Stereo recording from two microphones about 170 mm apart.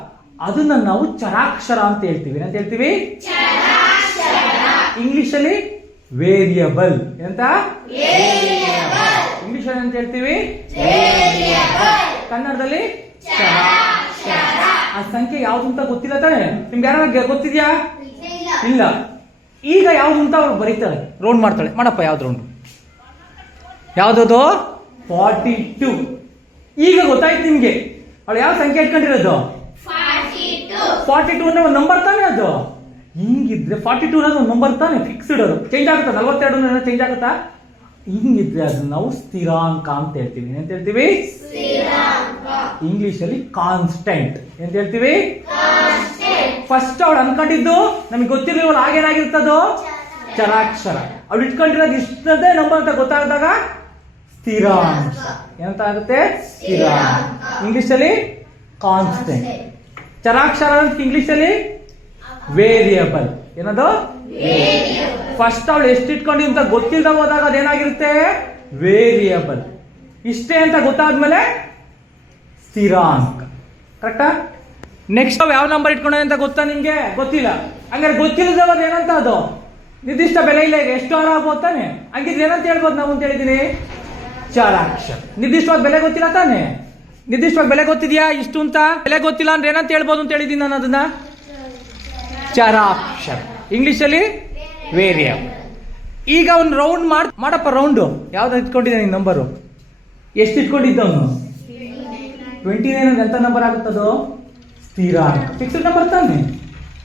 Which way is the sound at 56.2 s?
Centre (ahead or behind).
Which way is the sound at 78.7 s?
Centre (ahead or behind).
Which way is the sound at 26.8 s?
20° left (ahead or behind).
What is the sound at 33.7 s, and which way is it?
A man's voice, 20° left (ahead or behind).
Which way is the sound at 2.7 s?
15° left (ahead or behind).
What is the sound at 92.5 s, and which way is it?
Speech, centre (ahead or behind).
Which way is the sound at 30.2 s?
Centre (ahead or behind).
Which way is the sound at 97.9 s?
15° left (ahead or behind).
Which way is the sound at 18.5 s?
Centre (ahead or behind).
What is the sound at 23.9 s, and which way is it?
A man's voice, centre (ahead or behind).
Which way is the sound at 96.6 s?
Centre (ahead or behind).